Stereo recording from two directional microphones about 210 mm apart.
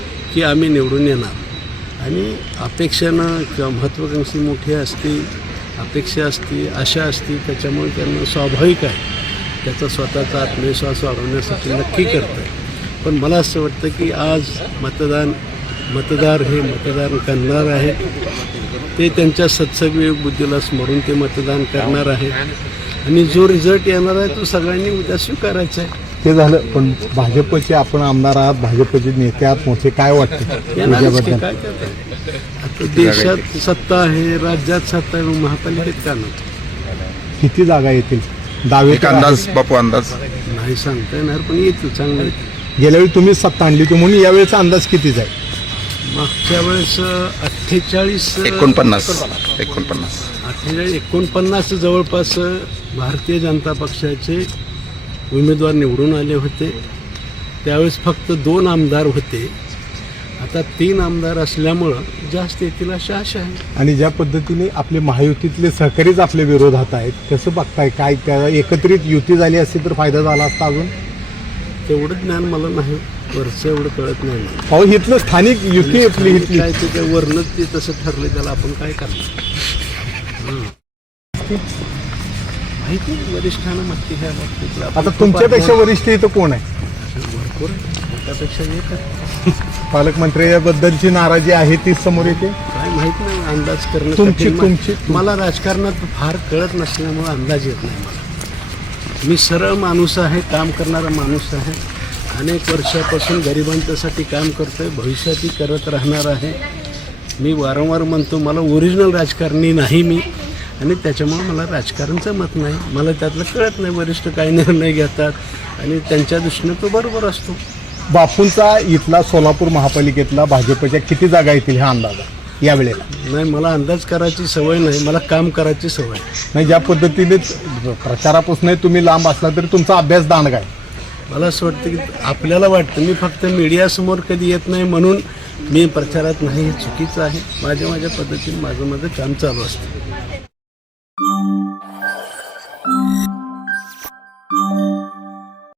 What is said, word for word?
की आम्ही निवडून येणार आणि अपेक्षानं किंवा महत्त्वाकांक्षी मोठी असते, अपेक्षा असते, आशा असते, त्याच्यामुळे त्यांना स्वाभाविक आहे त्याचा स्वतःचा आत्मविश्वास वाढवण्यासाठी नक्की करतात. पण मला असं वाटतं की आज मतदान मतदार हे मतदान करणार आहेत, ते त्यांच्या सत्सविवेक बुद्धीला स्मरून ते मतदान करणार आहेत आणि जो रिझल्ट येणार आहे तो सगळ्यांनी उद्या स्वीकारायचा आहे. ते झालं. पण भाजपचे आपण आमदार आहात, भाजपचे नेते आहात मोठे, काय वाटतं काय करतात? आता देशात सत्ता आहे, राज्यात सत्ता आहे, महापालिकेत का नाही? किती जागा येतील दावे अंदाज बापू अंदाज नाही सांगता येणार, पण येतील चांगलं. गेल्यावेळी तुम्ही सत्ता आणली होती म्हणून यावेळेचा अंदाज कितीच आहे? मागच्या वेळेस अठ्ठेचाळीस एकोणपन्नास एकोणपन्नास अठ्ठेचाळीस एकोणपन्नास जवळपास भारतीय जनता पक्षाचे उमेदवार निवडून आले होते. त्यावेळेस फक्त दोन आमदार होते, आता तीन आमदार असल्यामुळं जास्त येतील अशी आशा आहे. आणि ज्या पद्धतीने आपले महायुतीतले सहकारीच आपल्या विरोधात आहेत, कसं बघताय? काय त्या एकत्रित युती झाली असती तर फायदा झाला असता? अजून तेवढं ज्ञान मला नाही, वरचं एवढं कळत नाही मला. अहो इथलं स्थानिक युती आपली इथली काय ते त्या वरनंच ते तसं ठरलं, त्याला आपण काय करणार? माहिती वरिष्ठांना माहिती ह्या बाबतीत. आता तुमच्यापेक्षा वरिष्ठ इथं कोण आहे? भरपूर त्यापेक्षा एक आहे. पालकमंत्र्याबद्दलची नाराजी आहे ती समोर येते. काय माहित नाही, अंदाज करणं तुमची तुमची मला राजकारणात फार कळत नसल्यामुळे अंदाज येत नाही मला. मी सरळ माणूस आहे, काम करणारा माणूस आहे, अनेक वर्षापासून गरिबांच्यासाठी काम करतोय, भविष्यातही करत राहणार आहे. मी वारंवार म्हणतो मला ओरिजिनल राजकारणी नाही मी, आणि त्याच्यामुळे मला राजकारणचं मत नाही, मला त्यातलं कळत नाही. वरिष्ठ काय निर्णय घेतात आणि त्यांच्या दृष्टीने तो बरोबर असतो. बापूंचा इथला सोलापूर महापालिकेतला भाजपच्या किती जागा येतील हा अंदाज यावेळेला? नाही, मला अंदाज करायची सवय नाही, मला काम करायची सवय नाही. ज्या पद्धतीने प्रचारापासून तुम्ही लांब असला तरी तुमचा अभ्यास दांडगा आहे. मला असं वाटतं की आपल्याला वाटतं मी फक्त मीडियासमोर कधी येत नाही म्हणून मी प्रचारात नाही, हे चुकीचं आहे. माझ्या माझ्या पद्धतीने माझं माझं काम चालू असतं.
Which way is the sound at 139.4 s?
10° left (ahead or behind).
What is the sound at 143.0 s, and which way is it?
Music, centre (ahead or behind).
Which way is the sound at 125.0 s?
Centre (ahead or behind).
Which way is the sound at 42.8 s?
35° right (ahead or behind).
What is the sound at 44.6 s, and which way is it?
A man's voice, 35° right (ahead or behind).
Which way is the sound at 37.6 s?
30° right (ahead or behind).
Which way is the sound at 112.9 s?
Centre (ahead or behind).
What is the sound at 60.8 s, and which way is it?
Speech, 5° left (ahead or behind).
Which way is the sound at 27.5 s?
30° right (ahead or behind).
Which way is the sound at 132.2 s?
Centre (ahead or behind).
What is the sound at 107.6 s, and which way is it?
Speech, 5° left (ahead or behind).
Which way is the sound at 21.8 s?
5° left (ahead or behind).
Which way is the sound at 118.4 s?
20° right (ahead or behind).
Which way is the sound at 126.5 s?
25° right (ahead or behind).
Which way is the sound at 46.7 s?
25° left (ahead or behind).